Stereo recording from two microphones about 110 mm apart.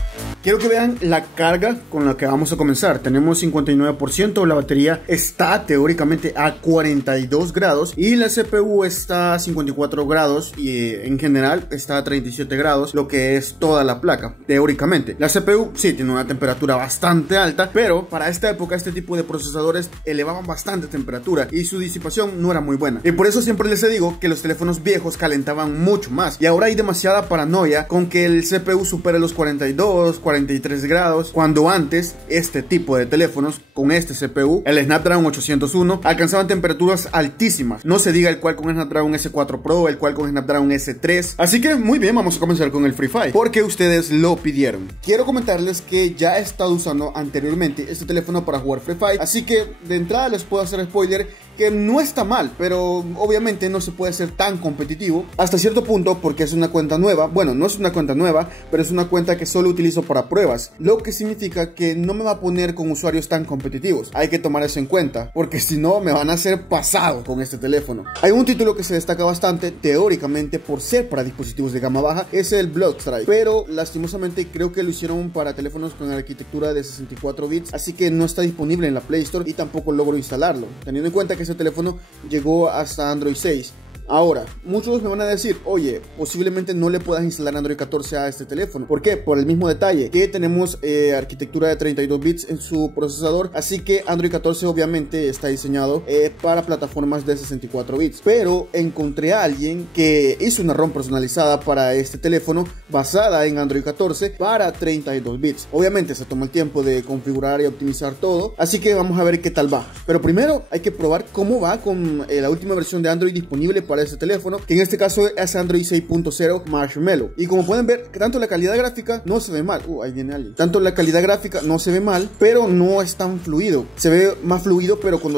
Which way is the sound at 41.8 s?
15° right (ahead or behind).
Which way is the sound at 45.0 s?
35° right (ahead or behind).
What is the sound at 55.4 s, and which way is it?
Speech, 30° right (ahead or behind).